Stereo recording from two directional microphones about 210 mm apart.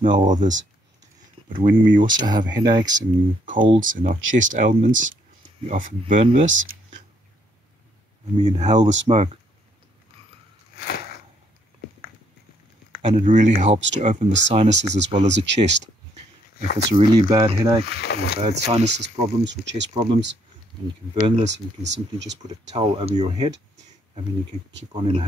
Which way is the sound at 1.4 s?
25° right (ahead or behind).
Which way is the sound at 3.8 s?
40° right (ahead or behind).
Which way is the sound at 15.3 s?
55° right (ahead or behind).